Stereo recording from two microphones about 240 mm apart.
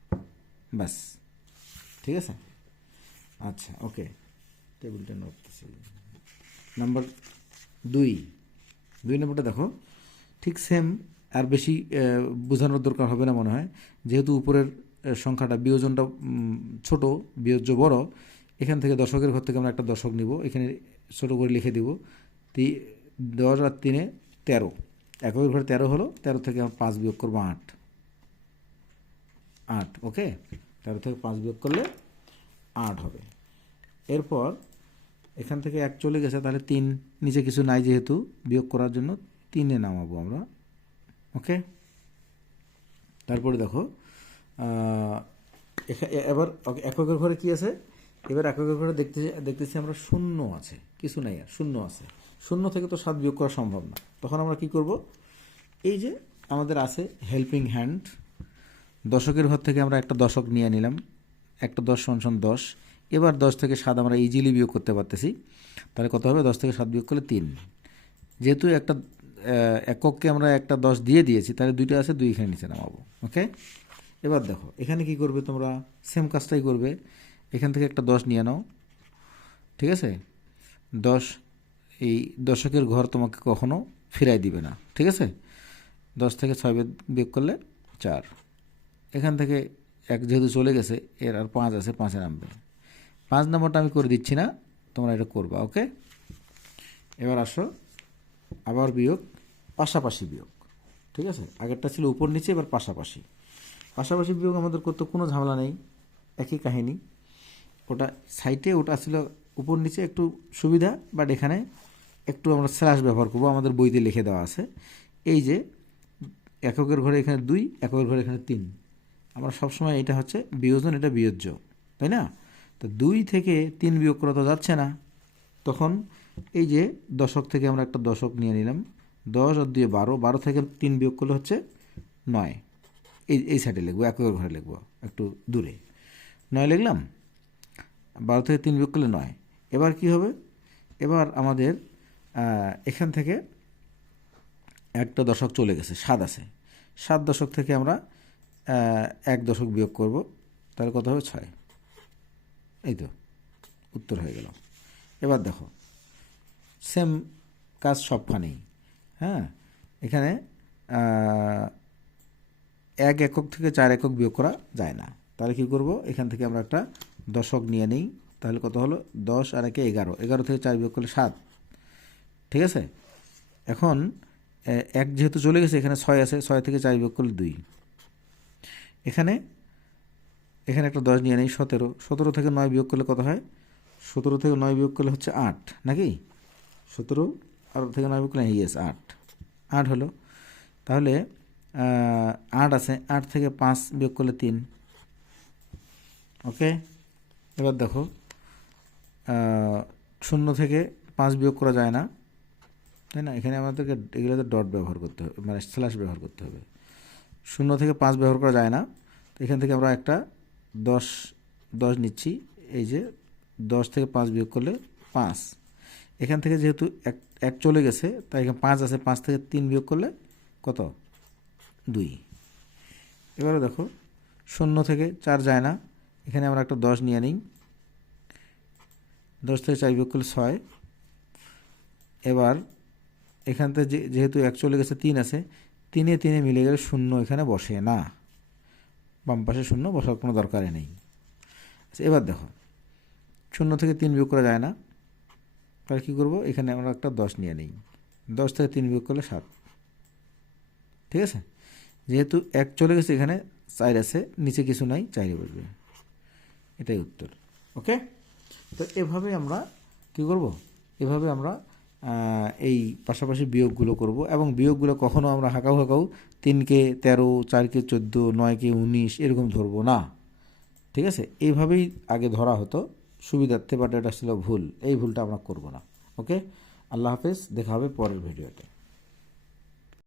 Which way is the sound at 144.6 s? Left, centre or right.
Left.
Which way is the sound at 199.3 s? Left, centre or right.
Left.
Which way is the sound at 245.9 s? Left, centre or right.
Left.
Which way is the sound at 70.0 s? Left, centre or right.
Left.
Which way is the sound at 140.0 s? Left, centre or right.
Left.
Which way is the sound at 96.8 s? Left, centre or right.
Left.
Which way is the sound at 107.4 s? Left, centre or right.
Left.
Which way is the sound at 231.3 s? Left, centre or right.
Left.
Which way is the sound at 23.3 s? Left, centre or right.
Left.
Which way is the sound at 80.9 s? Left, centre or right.
Left.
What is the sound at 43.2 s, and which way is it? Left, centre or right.
Speech, left.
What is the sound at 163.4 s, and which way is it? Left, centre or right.
Speech, left.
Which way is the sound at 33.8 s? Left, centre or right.
Left.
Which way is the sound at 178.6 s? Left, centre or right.
Left.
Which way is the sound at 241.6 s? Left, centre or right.
Left.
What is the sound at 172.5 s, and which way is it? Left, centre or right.
Speech, left.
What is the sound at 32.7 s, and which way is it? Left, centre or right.
Speech, left.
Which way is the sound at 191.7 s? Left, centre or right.
Left.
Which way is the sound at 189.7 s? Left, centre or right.
Left.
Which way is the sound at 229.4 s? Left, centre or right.
Left.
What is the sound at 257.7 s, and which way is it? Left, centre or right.
Speech, left.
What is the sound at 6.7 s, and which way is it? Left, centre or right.
Speech, left.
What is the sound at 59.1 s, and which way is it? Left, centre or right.
A man's voice, left.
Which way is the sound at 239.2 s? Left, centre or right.
Left.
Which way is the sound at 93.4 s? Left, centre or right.
Left.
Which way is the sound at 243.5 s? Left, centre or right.
Left.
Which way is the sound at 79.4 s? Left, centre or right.
Left.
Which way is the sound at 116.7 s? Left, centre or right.
Left.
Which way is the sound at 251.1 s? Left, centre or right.
Left.